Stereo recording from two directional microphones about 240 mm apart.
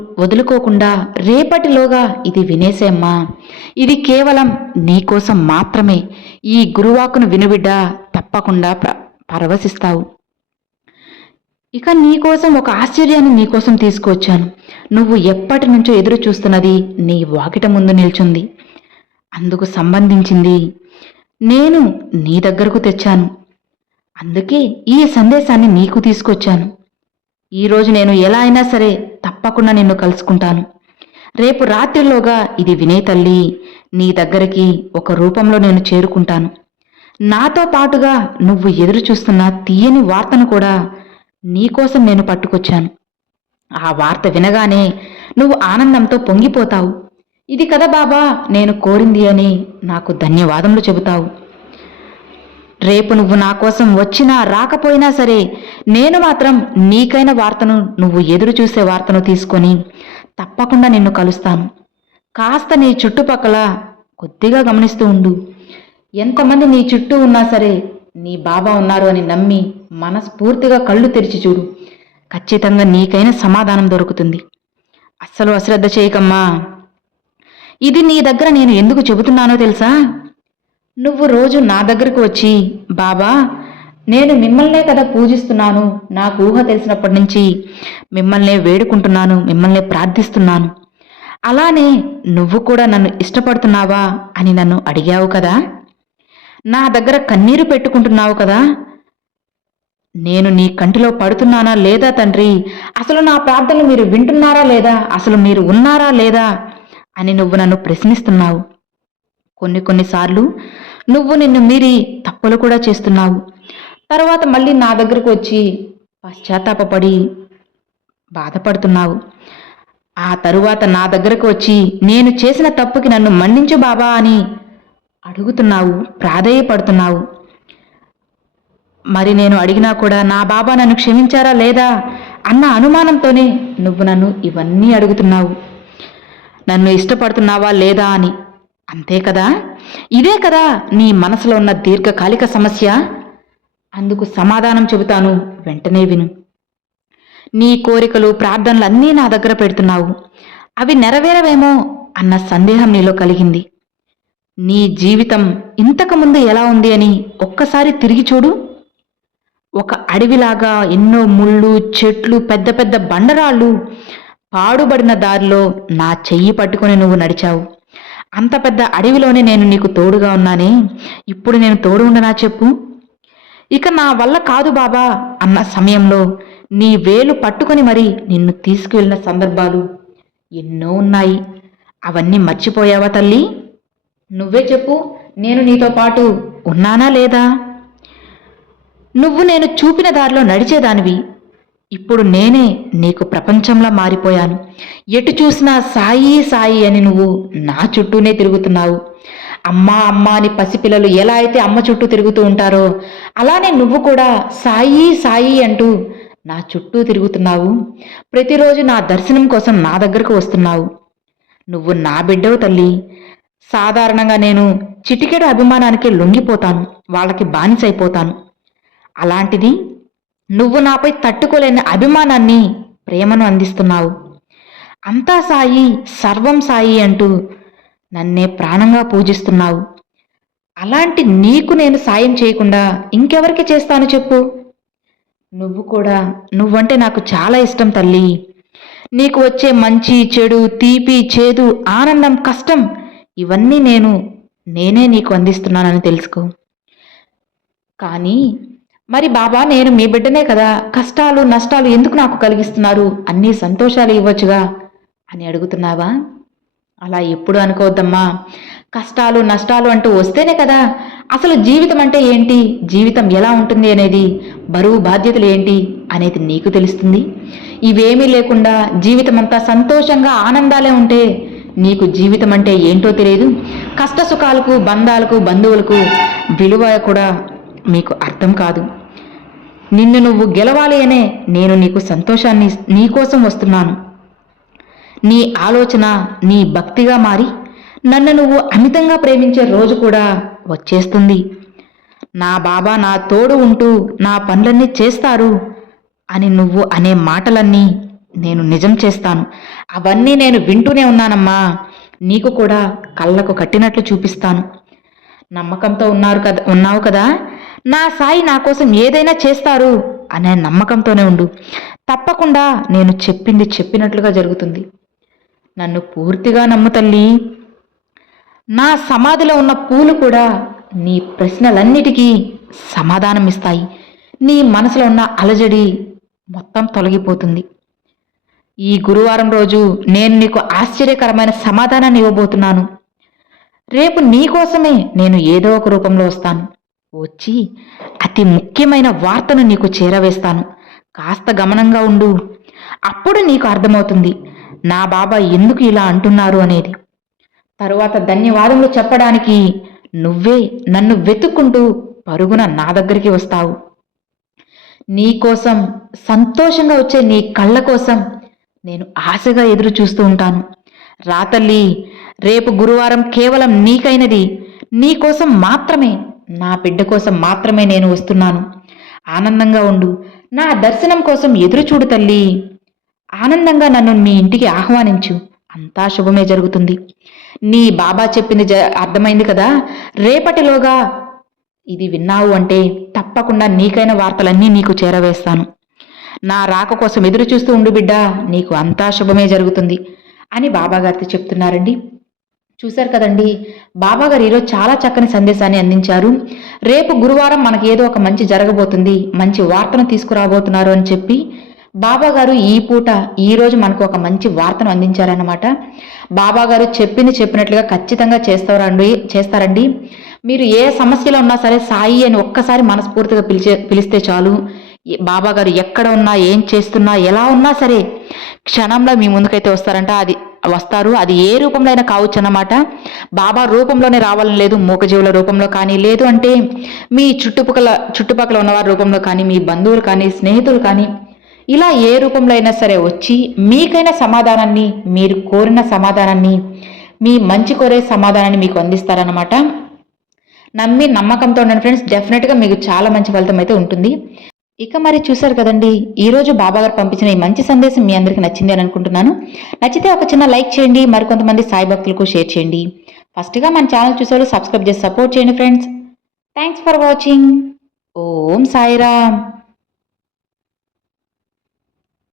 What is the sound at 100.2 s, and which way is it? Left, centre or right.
Speech, left.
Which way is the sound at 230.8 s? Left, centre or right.
Left.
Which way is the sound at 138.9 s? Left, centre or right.
Left.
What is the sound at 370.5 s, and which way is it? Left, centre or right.
A woman's voice, left.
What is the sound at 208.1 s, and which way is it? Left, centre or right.
Speech, left.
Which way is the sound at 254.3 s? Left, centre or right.
Left.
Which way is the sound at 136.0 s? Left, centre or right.
Left.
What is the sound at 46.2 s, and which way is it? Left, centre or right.
A woman's voice, left.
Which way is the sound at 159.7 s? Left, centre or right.
Left.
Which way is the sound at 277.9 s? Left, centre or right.
Left.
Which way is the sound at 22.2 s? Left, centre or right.
Left.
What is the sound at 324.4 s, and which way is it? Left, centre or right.
A woman's voice, left.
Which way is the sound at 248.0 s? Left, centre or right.
Left.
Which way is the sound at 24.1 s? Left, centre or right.
Left.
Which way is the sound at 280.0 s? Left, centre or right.
Left.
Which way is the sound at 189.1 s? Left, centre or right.
Left.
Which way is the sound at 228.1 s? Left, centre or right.
Left.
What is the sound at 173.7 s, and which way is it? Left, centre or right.
A woman's voice, left.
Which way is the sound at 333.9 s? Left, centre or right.
Left.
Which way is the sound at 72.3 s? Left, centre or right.
Left.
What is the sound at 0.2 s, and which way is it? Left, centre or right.
A woman's voice, left.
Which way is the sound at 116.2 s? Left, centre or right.
Left.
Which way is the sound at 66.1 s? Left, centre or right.
Left.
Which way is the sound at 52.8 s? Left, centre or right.
Left.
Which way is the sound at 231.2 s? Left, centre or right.
Left.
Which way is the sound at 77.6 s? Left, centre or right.
Left.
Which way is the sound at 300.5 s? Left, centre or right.
Left.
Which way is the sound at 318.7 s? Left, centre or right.
Left.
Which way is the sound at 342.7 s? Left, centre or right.
Left.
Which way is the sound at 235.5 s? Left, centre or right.
Left.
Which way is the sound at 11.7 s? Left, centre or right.
Left.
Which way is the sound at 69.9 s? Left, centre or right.
Left.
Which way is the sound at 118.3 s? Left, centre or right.
Left.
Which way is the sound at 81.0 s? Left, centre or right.
Left.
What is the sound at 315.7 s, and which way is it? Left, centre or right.
A woman's voice, left.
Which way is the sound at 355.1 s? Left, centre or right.
Left.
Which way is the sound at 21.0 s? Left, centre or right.
Left.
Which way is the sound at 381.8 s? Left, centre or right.
Left.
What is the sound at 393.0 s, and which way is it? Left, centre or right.
A man's voice, left.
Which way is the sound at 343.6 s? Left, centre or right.
Left.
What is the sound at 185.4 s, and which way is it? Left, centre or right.
A man's voice, left.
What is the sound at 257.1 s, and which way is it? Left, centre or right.
A woman's voice, left.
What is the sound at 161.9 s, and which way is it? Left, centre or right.
A woman's voice, left.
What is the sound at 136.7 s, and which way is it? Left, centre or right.
A man's voice, left.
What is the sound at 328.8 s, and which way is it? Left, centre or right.
A man's voice, left.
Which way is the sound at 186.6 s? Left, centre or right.
Left.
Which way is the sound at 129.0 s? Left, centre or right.
Left.